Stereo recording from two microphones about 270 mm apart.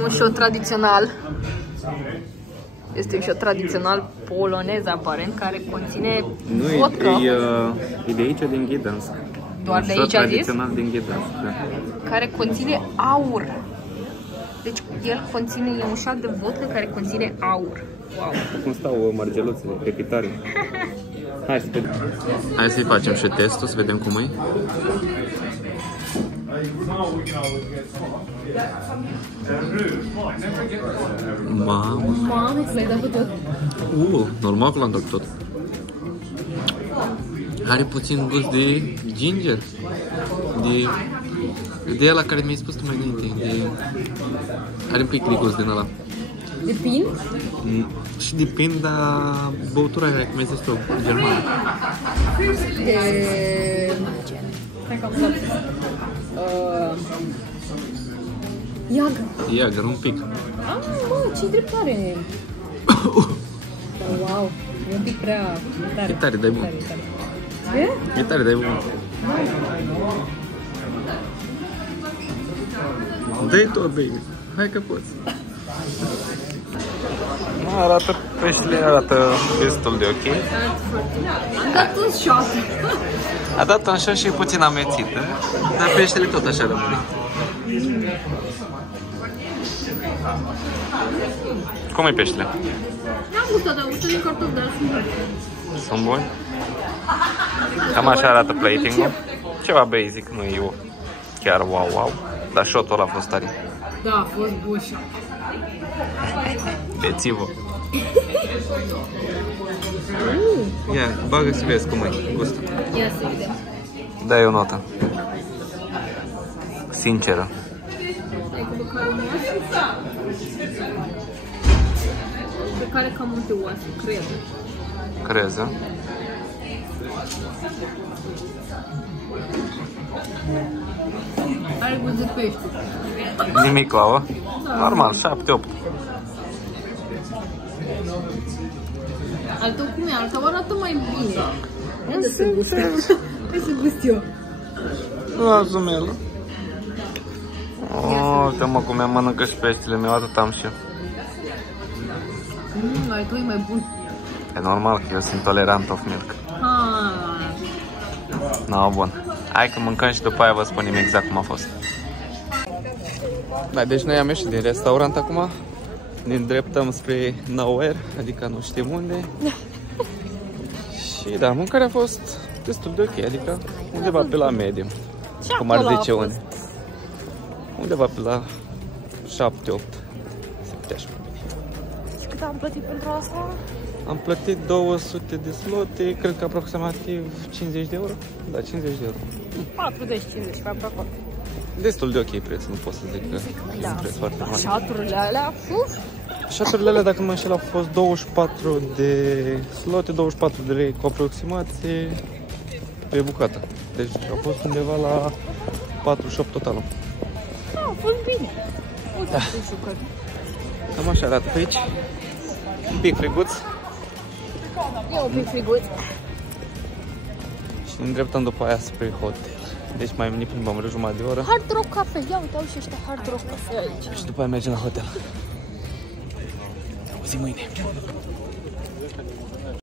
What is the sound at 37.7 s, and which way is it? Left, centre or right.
A man's voice, centre.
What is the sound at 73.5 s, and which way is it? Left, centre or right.
Speech, centre.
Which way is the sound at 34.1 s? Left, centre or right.
Centre.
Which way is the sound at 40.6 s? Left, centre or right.
Centre.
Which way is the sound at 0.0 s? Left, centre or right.
Centre.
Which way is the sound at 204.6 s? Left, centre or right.
Left.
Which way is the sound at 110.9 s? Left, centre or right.
Centre.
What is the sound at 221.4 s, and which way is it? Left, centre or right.
Speech, centre.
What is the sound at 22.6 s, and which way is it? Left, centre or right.
Speech, centre.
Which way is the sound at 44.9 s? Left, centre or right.
Centre.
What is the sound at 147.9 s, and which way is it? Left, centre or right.
A man's voice, centre.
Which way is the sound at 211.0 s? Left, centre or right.
Centre.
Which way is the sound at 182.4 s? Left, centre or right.
Centre.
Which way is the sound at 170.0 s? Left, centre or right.
Centre.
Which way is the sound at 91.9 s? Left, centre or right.
Centre.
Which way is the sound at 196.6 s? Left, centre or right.
Centre.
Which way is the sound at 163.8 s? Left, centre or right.
Centre.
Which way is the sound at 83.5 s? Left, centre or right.
Centre.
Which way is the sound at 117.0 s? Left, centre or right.
Centre.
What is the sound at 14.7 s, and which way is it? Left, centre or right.
A woman's voice, centre.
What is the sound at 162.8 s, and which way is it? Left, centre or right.
Vehicle, left.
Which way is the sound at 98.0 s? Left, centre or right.
Centre.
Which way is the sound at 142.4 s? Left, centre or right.
Centre.